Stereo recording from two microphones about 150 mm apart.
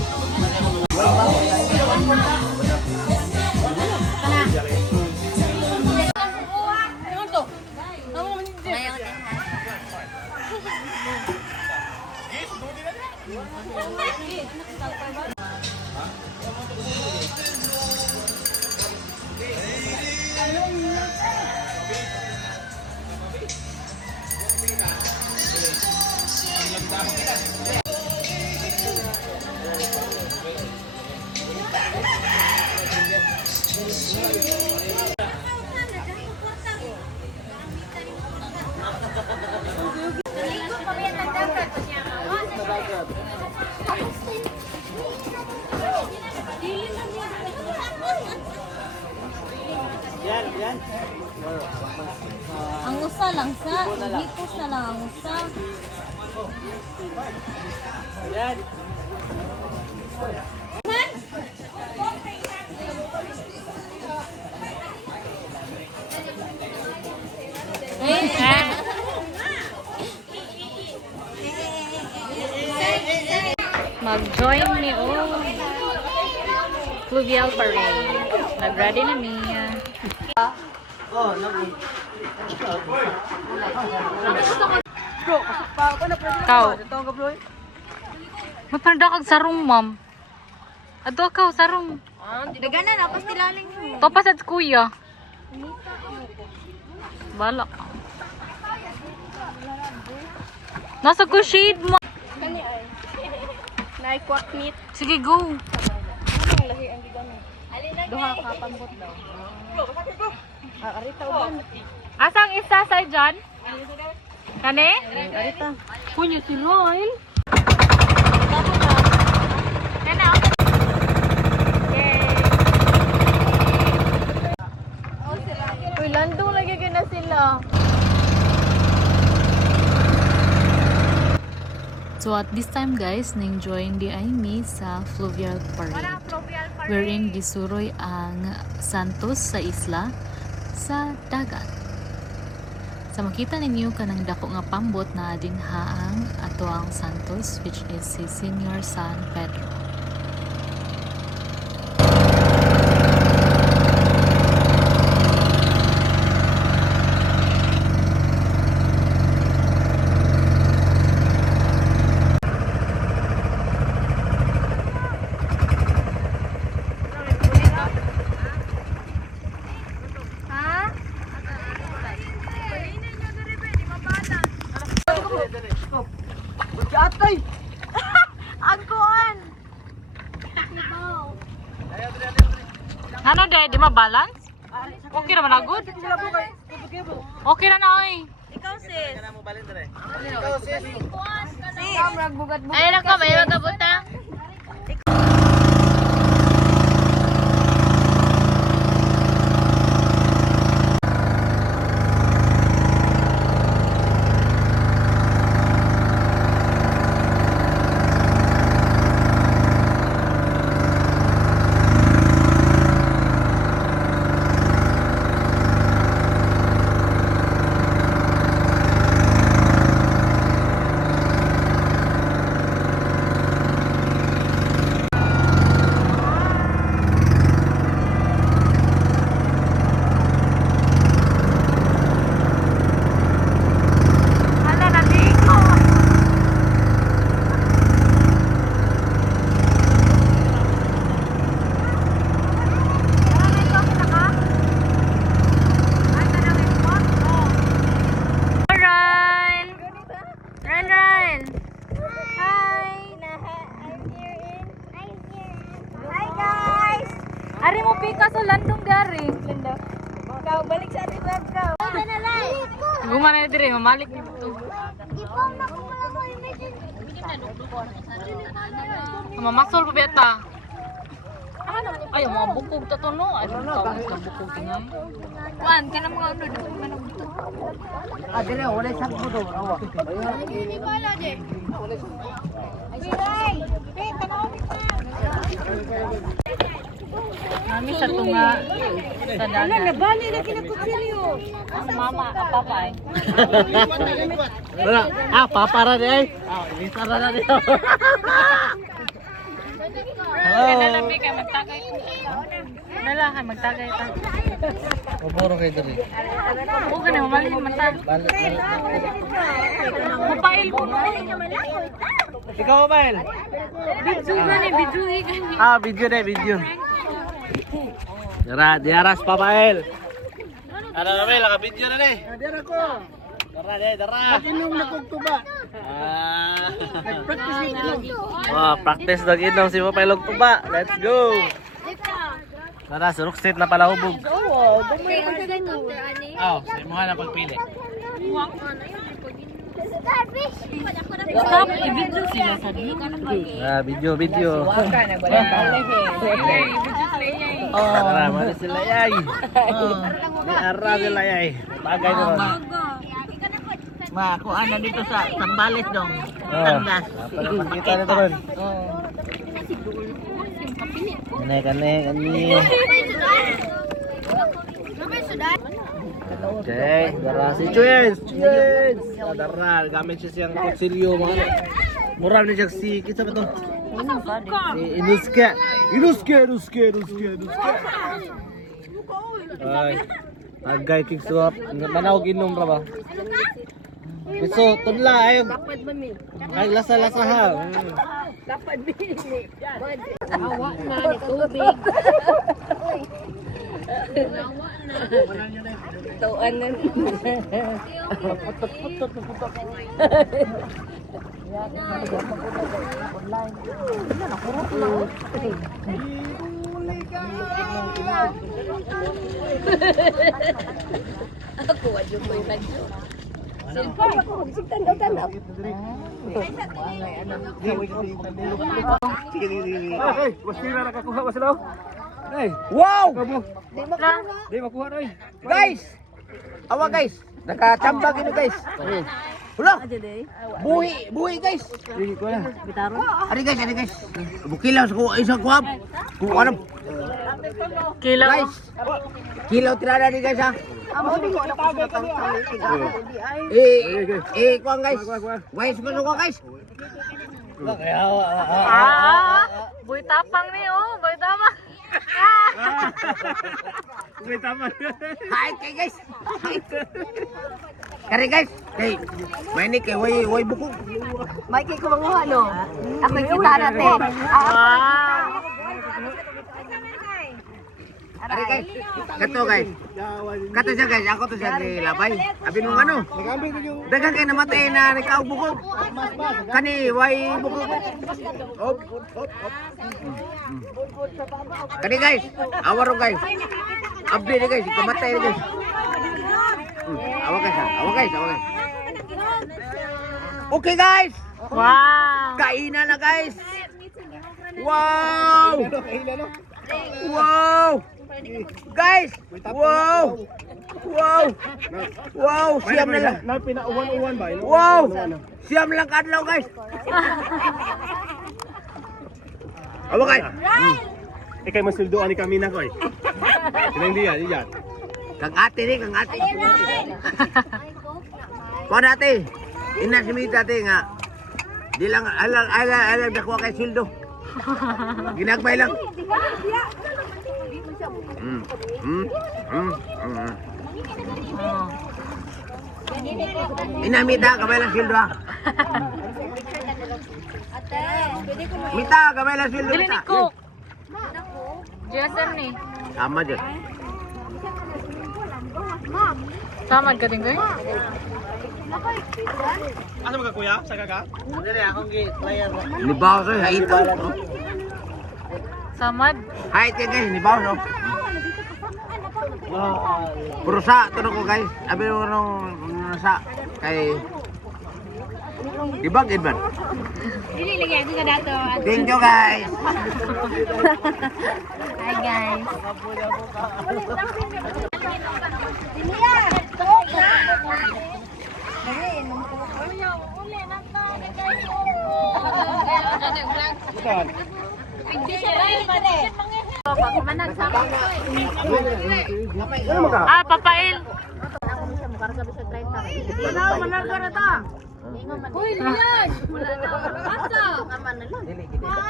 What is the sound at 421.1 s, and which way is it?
Speech, 15° right (ahead or behind).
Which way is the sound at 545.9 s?
25° left (ahead or behind).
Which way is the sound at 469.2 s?
5° left (ahead or behind).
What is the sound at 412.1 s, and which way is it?
Speech, 90° left.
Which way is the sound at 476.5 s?
5° left (ahead or behind).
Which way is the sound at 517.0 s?
20° left (ahead or behind).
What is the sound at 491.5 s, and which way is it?
Speech, 5° left (ahead or behind).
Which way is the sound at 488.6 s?
90° left.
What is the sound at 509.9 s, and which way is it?
Speech, centre (ahead or behind).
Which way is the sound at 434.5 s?
5° left (ahead or behind).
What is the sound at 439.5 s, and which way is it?
A man's voice, centre (ahead or behind).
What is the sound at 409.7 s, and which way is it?
Speech, 60° left (ahead or behind).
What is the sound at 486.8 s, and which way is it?
Speech, 15° left (ahead or behind).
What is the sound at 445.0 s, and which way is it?
A man's voice, centre (ahead or behind).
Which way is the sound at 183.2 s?
35° left (ahead or behind).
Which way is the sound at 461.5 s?
15° right (ahead or behind).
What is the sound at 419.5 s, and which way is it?
Speech, 50° left (ahead or behind).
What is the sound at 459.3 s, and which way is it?
Speech, 5° left (ahead or behind).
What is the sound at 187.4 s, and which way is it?
A woman's voice, 45° left (ahead or behind).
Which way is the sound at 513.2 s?
50° left (ahead or behind).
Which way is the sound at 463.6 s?
Centre (ahead or behind).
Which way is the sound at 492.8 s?
Centre (ahead or behind).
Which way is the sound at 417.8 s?
55° left (ahead or behind).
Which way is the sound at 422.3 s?
Centre (ahead or behind).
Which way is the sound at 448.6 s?
15° left (ahead or behind).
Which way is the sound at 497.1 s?
Centre (ahead or behind).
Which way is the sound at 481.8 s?
5° left (ahead or behind).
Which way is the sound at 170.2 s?
Centre (ahead or behind).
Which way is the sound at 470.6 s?
5° right (ahead or behind).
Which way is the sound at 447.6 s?
55° left (ahead or behind).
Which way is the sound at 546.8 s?
25° left (ahead or behind).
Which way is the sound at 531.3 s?
Centre (ahead or behind).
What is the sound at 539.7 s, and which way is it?
Speech, 20° left (ahead or behind).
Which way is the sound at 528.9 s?
10° right (ahead or behind).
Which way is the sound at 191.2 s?
Centre (ahead or behind).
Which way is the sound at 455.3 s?
5° left (ahead or behind).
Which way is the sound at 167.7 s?
Centre (ahead or behind).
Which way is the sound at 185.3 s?
40° left (ahead or behind).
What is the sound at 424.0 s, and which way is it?
Speech, 20° left (ahead or behind).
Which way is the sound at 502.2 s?
Centre (ahead or behind).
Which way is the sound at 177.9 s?
20° left (ahead or behind).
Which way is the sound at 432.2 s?
5° right (ahead or behind).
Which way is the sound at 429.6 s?
20° left (ahead or behind).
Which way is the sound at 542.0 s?
25° left (ahead or behind).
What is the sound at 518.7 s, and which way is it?
Speech, centre (ahead or behind).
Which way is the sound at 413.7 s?
60° left (ahead or behind).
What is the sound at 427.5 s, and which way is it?
Speech, 15° left (ahead or behind).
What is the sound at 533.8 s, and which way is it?
A man's voice, centre (ahead or behind).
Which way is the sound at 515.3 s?
Centre (ahead or behind).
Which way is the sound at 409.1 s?
90° left.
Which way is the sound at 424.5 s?
Centre (ahead or behind).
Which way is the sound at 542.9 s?
Centre (ahead or behind).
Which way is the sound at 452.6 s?
20° right (ahead or behind).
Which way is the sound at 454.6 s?
Centre (ahead or behind).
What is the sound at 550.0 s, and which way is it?
A man's voice, centre (ahead or behind).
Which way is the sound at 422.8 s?
10° left (ahead or behind).